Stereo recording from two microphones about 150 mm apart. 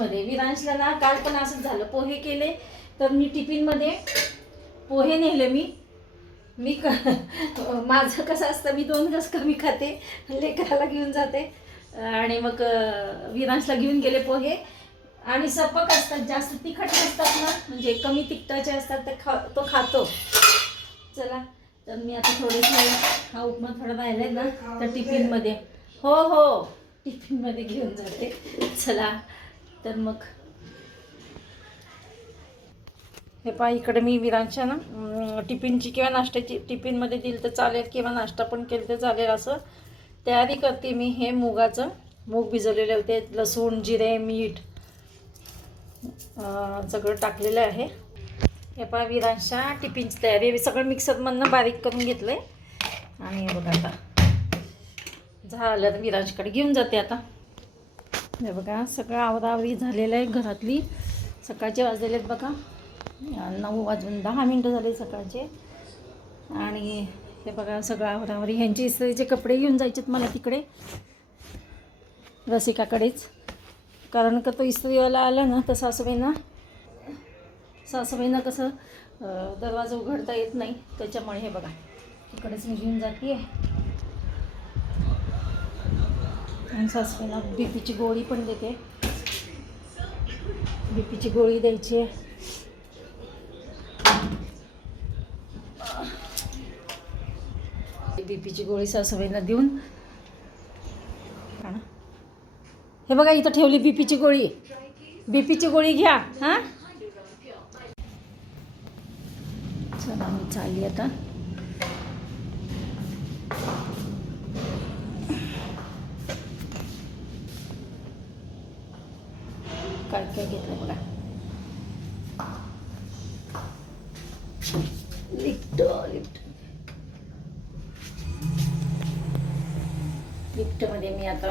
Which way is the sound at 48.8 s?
15° left (ahead or behind).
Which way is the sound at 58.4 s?
15° left (ahead or behind).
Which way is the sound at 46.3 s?
5° left (ahead or behind).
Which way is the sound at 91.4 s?
25° left (ahead or behind).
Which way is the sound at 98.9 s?
30° left (ahead or behind).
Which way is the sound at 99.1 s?
15° left (ahead or behind).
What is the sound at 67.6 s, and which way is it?
A woman's voice, centre (ahead or behind).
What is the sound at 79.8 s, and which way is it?
A woman's voice, centre (ahead or behind).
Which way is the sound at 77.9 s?
5° left (ahead or behind).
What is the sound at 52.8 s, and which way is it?
Speech, 5° left (ahead or behind).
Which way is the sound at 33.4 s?
5° left (ahead or behind).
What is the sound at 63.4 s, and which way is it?
A woman's voice, 15° left (ahead or behind).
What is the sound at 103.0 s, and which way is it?
A woman's voice, 20° left (ahead or behind).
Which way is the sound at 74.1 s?
15° left (ahead or behind).